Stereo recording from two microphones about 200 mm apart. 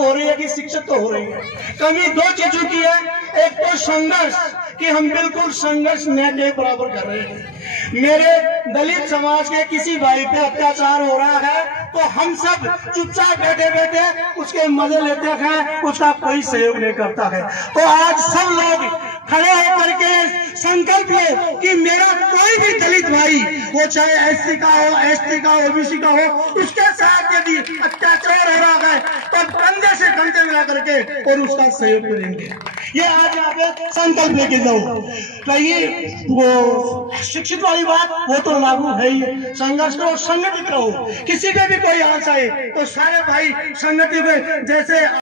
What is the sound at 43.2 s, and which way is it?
A man's voice, 75° right (ahead or behind).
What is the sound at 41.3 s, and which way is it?
Speech, 50° right (ahead or behind).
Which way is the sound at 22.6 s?
45° right (ahead or behind).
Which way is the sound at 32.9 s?
50° right (ahead or behind).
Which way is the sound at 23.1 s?
65° right (ahead or behind).